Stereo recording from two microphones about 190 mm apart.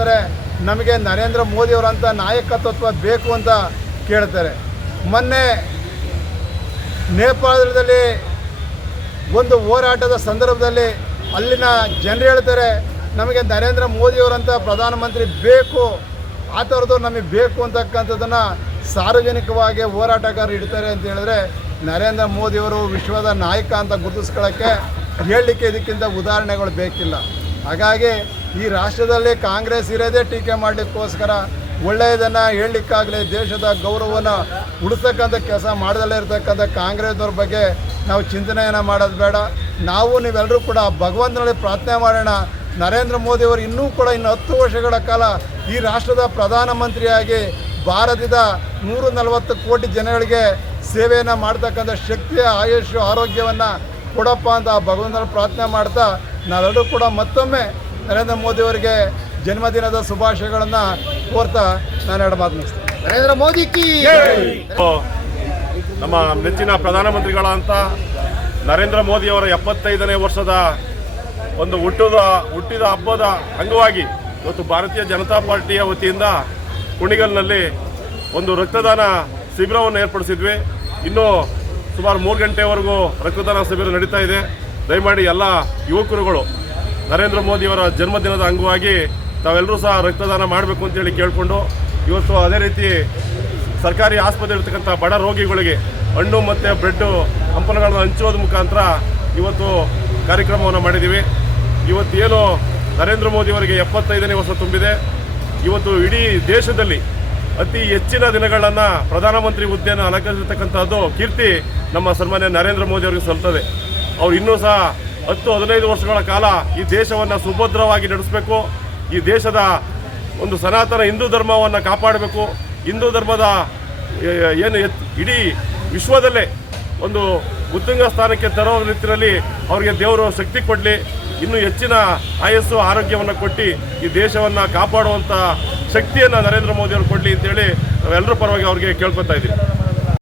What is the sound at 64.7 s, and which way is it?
Speech, 10° right (ahead or behind).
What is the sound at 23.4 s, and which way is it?
A man's voice, 5° left (ahead or behind).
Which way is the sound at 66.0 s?
10° right (ahead or behind).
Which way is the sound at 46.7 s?
Centre (ahead or behind).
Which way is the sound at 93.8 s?
10° right (ahead or behind).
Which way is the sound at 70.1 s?
10° right (ahead or behind).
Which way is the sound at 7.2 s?
5° left (ahead or behind).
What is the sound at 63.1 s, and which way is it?
Speech, 20° left (ahead or behind).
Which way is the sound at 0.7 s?
5° left (ahead or behind).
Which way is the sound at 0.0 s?
5° left (ahead or behind).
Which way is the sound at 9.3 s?
5° left (ahead or behind).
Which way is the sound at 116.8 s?
10° right (ahead or behind).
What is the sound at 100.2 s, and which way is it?
Speech, 10° right (ahead or behind).